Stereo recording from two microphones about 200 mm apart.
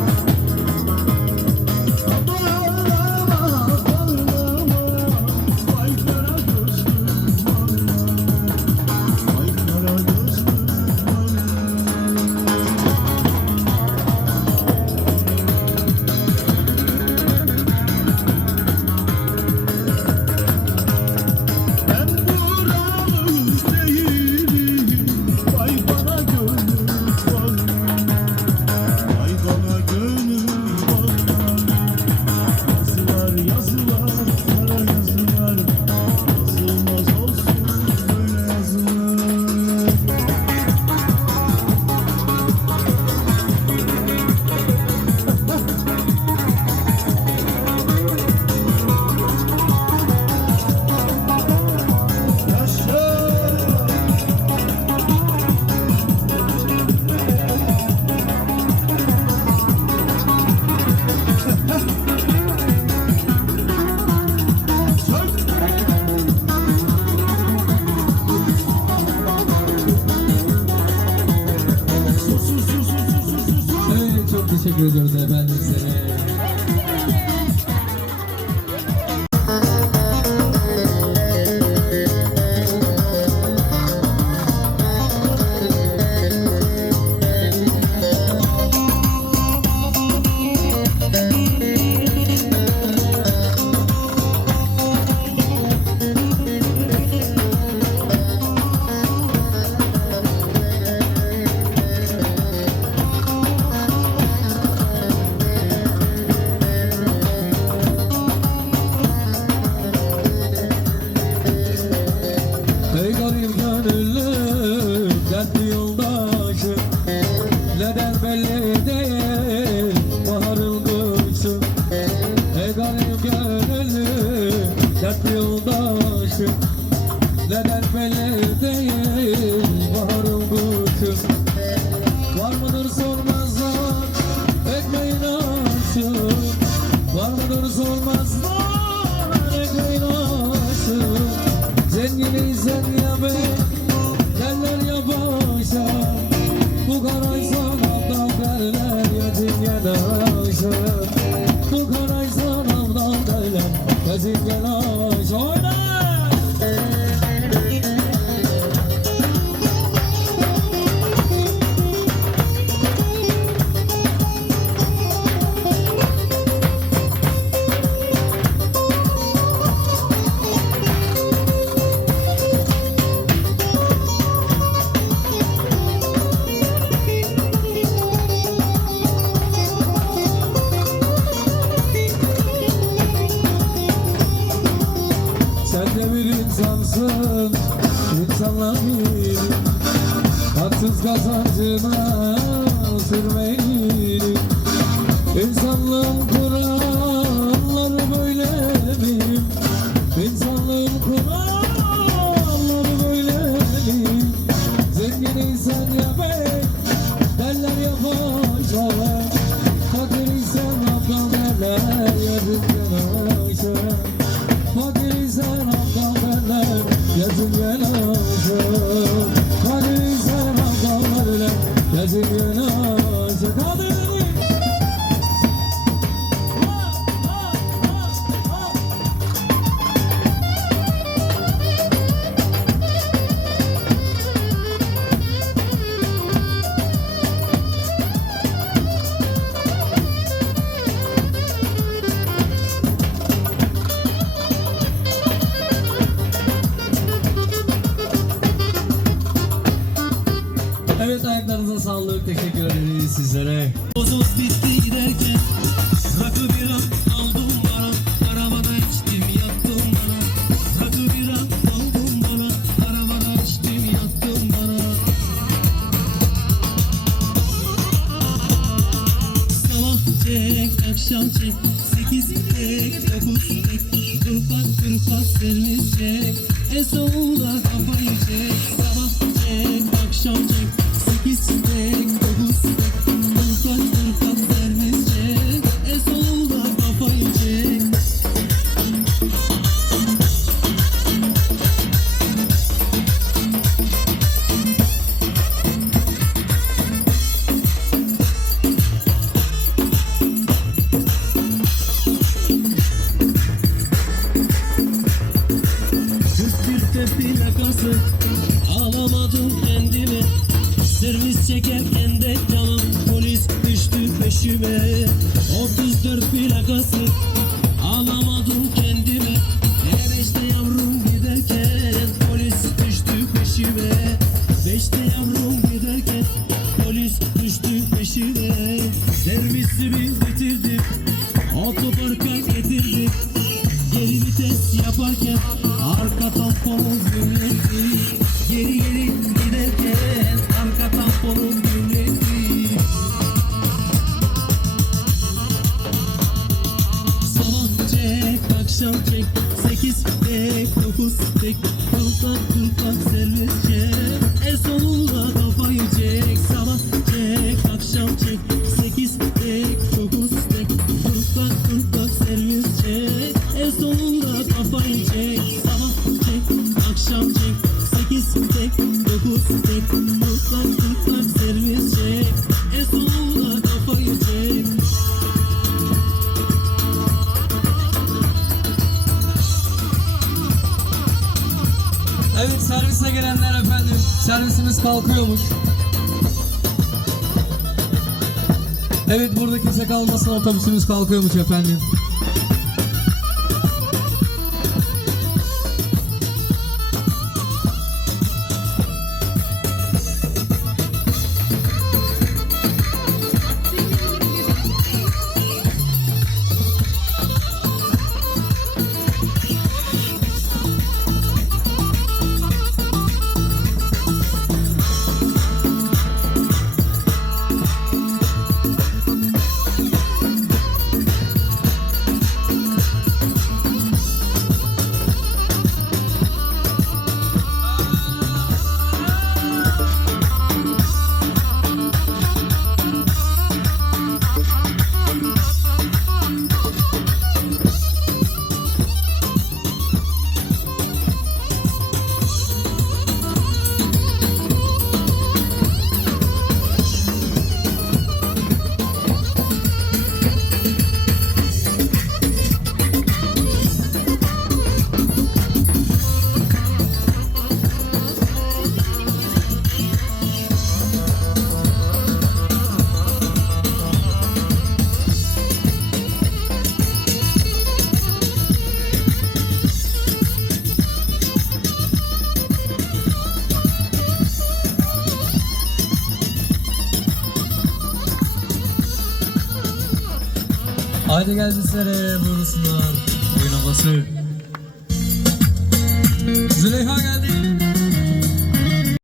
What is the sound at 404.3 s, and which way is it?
Music, 60° left (ahead or behind).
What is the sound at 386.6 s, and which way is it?
Music, 20° left (ahead or behind).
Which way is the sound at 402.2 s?
55° left (ahead or behind).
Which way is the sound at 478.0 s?
15° left (ahead or behind).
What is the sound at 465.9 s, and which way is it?
Music, 45° left (ahead or behind).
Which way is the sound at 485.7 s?
Centre (ahead or behind).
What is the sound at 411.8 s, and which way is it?
Music, 70° right (ahead or behind).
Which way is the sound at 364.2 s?
75° right (ahead or behind).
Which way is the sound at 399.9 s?
55° left (ahead or behind).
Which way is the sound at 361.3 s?
70° right (ahead or behind).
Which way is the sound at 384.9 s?
35° right (ahead or behind).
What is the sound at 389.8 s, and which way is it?
Music, 65° right (ahead or behind).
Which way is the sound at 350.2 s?
75° right (ahead or behind).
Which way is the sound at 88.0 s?
65° right (ahead or behind).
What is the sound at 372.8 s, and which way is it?
Music, 75° right (ahead or behind).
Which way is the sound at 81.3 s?
10° left (ahead or behind).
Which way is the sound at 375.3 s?
75° right (ahead or behind).